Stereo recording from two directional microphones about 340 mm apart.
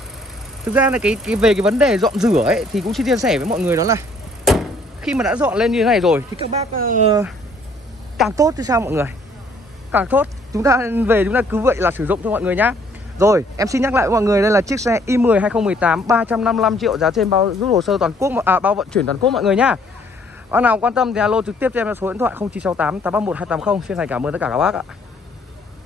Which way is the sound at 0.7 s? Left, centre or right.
Centre.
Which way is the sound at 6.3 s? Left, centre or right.
Centre.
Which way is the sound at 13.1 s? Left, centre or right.
Centre.